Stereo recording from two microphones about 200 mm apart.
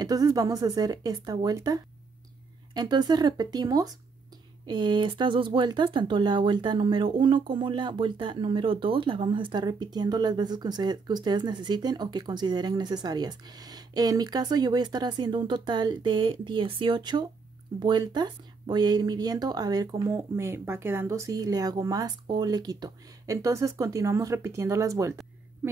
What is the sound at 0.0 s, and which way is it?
Speech, 20° right (ahead or behind).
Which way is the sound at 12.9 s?
20° right (ahead or behind).